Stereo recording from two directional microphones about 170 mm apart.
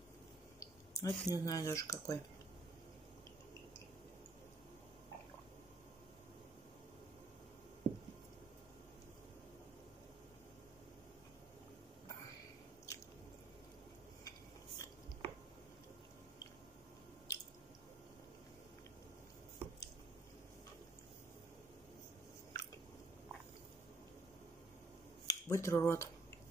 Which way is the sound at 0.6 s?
20° left (ahead or behind).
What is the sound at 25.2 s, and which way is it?
Speech, 15° left (ahead or behind).